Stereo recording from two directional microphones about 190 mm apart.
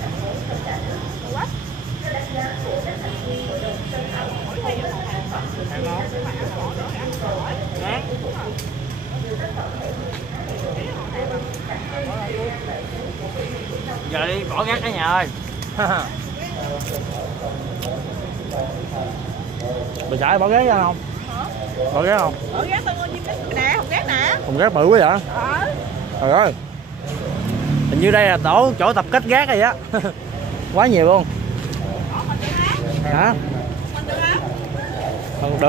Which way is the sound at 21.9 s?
15° right (ahead or behind).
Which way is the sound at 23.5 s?
50° right (ahead or behind).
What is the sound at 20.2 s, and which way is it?
Speech, 40° right (ahead or behind).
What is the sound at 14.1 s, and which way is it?
Speech, centre (ahead or behind).